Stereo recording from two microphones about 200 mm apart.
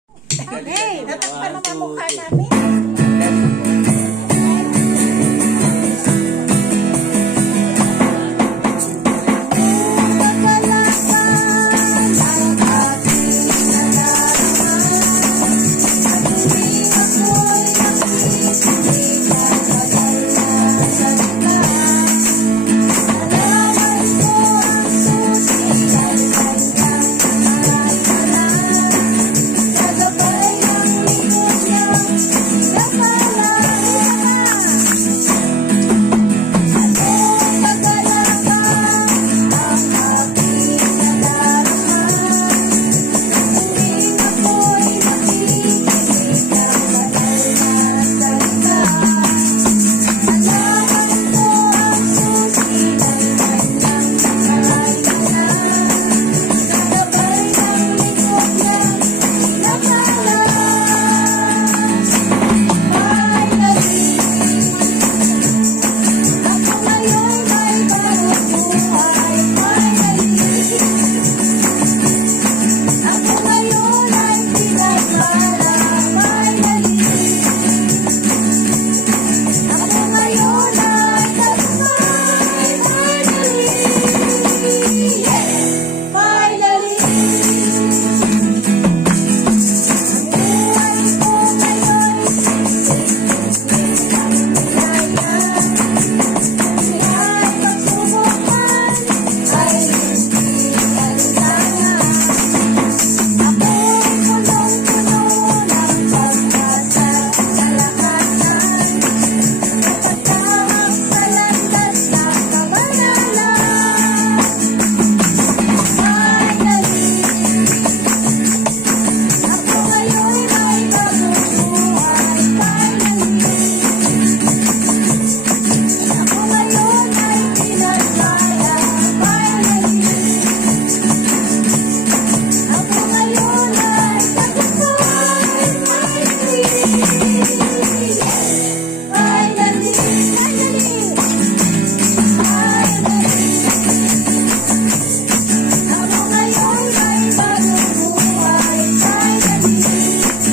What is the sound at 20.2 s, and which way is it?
Music, 50° right (ahead or behind).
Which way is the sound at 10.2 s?
40° right (ahead or behind).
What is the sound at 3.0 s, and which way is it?
Music, 50° right (ahead or behind).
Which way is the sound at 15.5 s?
50° right (ahead or behind).